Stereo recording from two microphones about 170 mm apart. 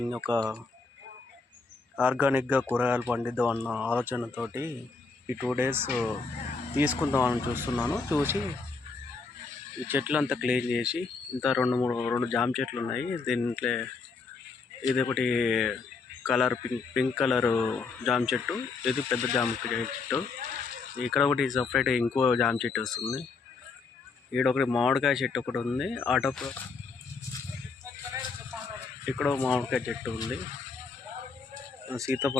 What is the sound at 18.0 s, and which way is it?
Speech, centre (ahead or behind).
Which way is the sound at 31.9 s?
15° right (ahead or behind).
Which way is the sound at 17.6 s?
10° left (ahead or behind).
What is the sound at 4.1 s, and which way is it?
Speech, 10° right (ahead or behind).